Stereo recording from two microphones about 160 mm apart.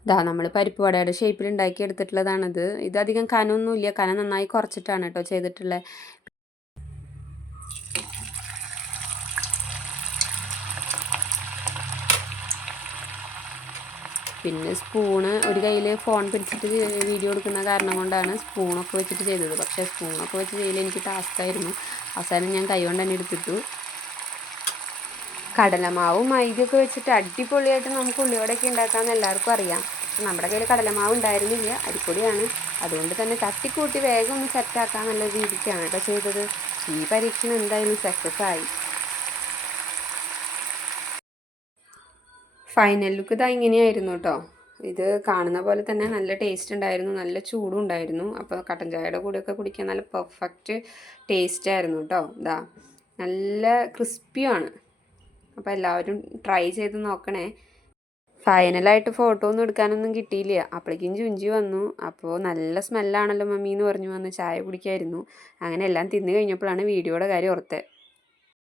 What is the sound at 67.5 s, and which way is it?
Speech, 20° right (ahead or behind).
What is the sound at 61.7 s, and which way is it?
Speech, 20° right (ahead or behind).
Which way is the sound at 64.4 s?
Centre (ahead or behind).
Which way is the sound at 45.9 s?
5° right (ahead or behind).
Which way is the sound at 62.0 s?
Centre (ahead or behind).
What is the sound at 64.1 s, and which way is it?
Speech, 25° right (ahead or behind).